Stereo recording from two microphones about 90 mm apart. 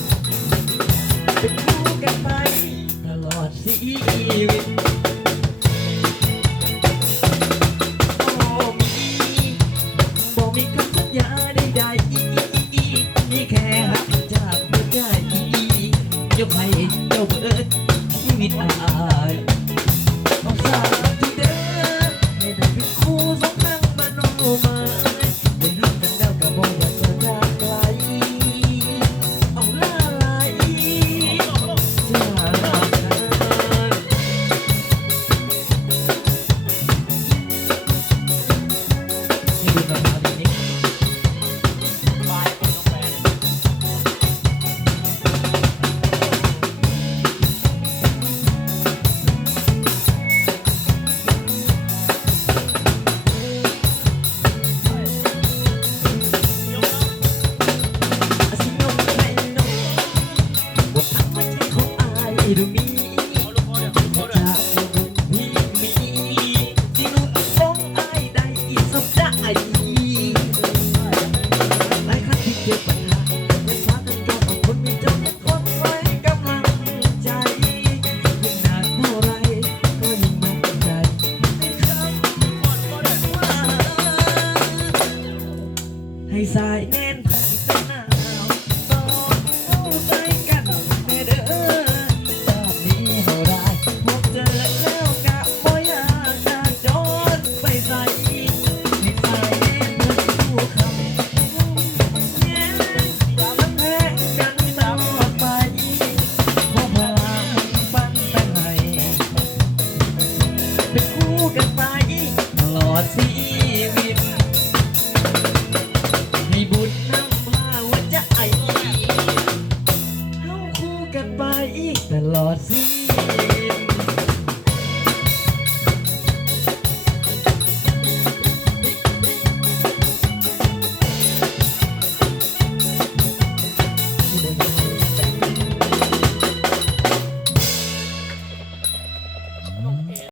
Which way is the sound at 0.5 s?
10° left (ahead or behind).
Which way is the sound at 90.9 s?
35° left (ahead or behind).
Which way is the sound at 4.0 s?
10° left (ahead or behind).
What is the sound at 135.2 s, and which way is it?
Drum, centre (ahead or behind).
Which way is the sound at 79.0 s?
5° right (ahead or behind).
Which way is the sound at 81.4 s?
Centre (ahead or behind).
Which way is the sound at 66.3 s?
Centre (ahead or behind).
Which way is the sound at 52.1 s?
15° left (ahead or behind).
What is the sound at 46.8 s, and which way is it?
Drum kit, centre (ahead or behind).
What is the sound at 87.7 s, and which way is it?
Drum, 25° left (ahead or behind).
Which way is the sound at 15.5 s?
5° left (ahead or behind).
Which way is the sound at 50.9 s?
5° left (ahead or behind).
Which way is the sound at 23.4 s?
Centre (ahead or behind).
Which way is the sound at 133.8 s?
Centre (ahead or behind).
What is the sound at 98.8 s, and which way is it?
Music, 30° left (ahead or behind).